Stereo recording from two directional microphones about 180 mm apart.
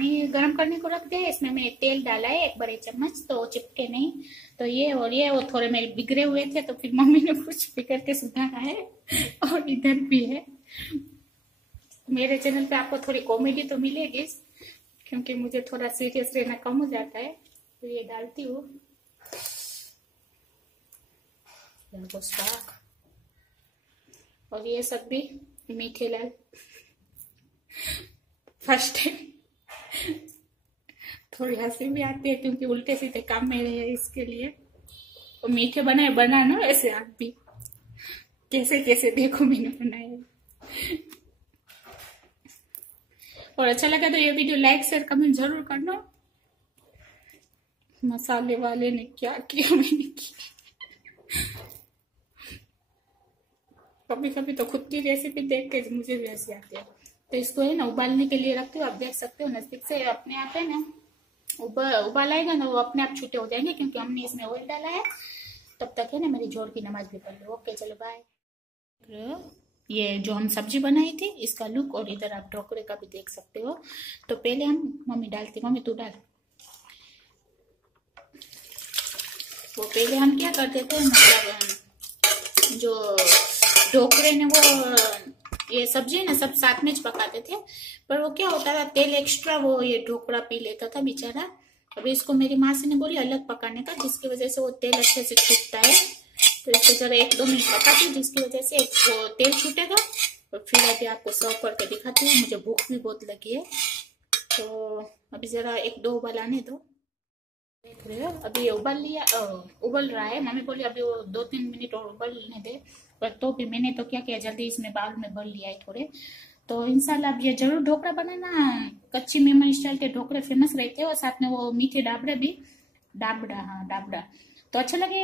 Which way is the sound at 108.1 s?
15° right (ahead or behind).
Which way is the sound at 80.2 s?
15° right (ahead or behind).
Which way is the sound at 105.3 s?
15° right (ahead or behind).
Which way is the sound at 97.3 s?
25° right (ahead or behind).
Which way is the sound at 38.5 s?
30° right (ahead or behind).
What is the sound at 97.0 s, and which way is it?
Speech, 15° right (ahead or behind).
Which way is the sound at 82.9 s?
25° right (ahead or behind).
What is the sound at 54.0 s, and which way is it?
A woman's voice, 25° right (ahead or behind).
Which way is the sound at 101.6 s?
10° right (ahead or behind).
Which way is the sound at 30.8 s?
25° right (ahead or behind).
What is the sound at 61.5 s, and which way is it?
A woman's voice, 15° right (ahead or behind).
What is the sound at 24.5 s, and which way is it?
A woman's voice, 20° right (ahead or behind).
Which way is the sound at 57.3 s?
20° right (ahead or behind).